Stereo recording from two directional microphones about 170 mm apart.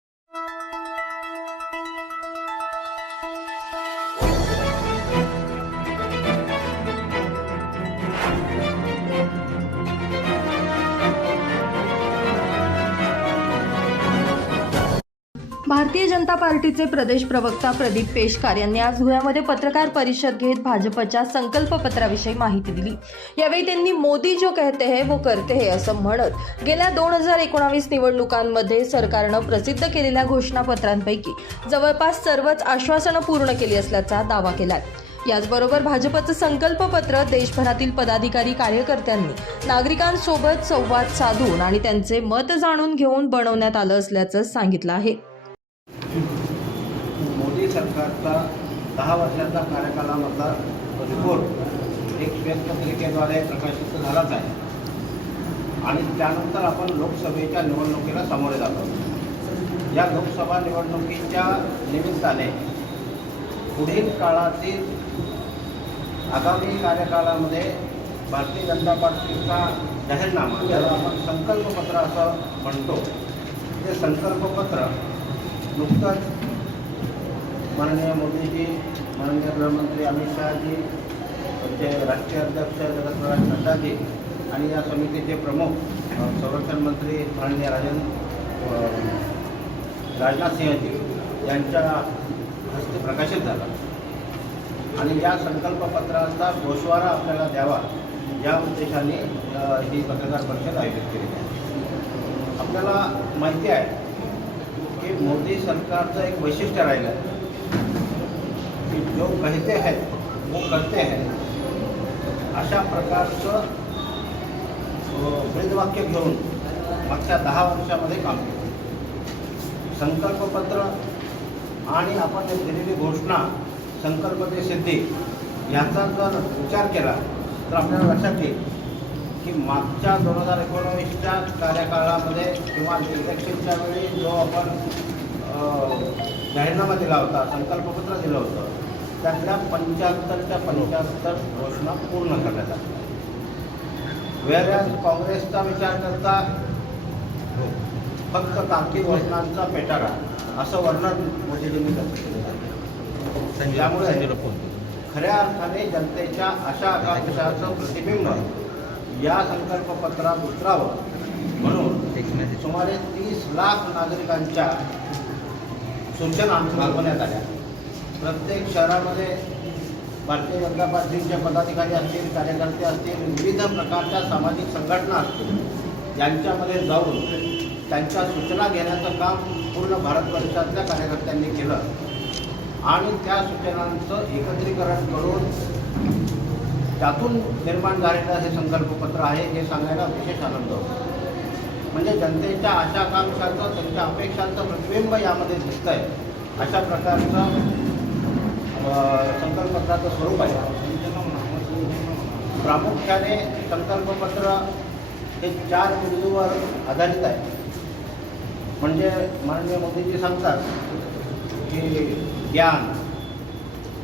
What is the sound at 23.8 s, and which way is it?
A woman's voice, 15° left (ahead or behind).